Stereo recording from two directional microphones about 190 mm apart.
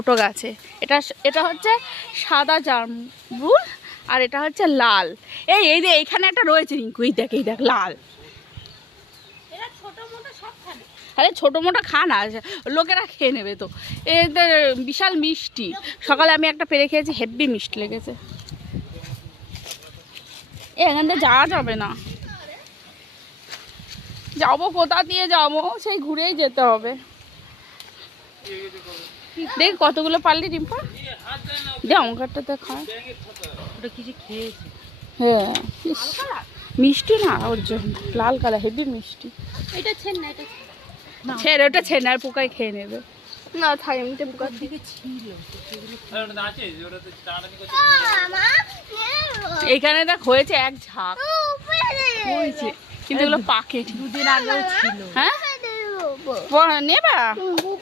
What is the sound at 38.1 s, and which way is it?
Speech, 15° right (ahead or behind).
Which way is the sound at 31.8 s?
5° right (ahead or behind).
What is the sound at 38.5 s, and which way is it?
Speech, 25° right (ahead or behind).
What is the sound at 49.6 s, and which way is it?
A child's voice, centre (ahead or behind).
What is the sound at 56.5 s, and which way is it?
Speech, 20° right (ahead or behind).